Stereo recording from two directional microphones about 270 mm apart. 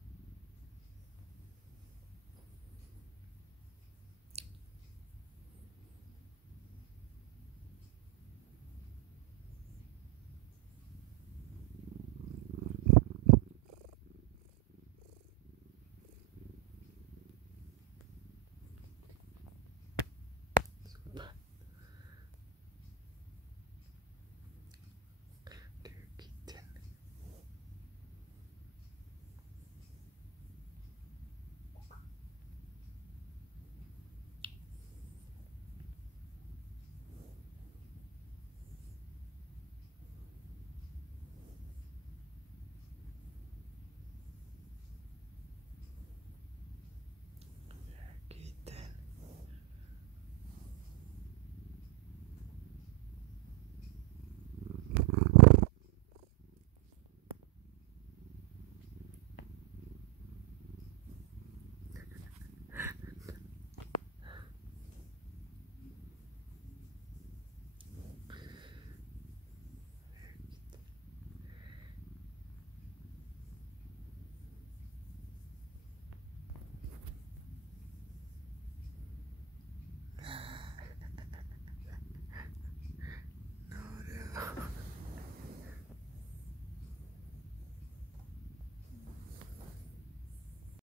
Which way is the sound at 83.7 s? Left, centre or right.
Centre.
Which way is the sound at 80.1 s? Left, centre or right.
Centre.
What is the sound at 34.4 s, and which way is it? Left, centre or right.
Finger snapping, centre.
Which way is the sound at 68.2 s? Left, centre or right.
Centre.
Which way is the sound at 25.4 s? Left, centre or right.
Centre.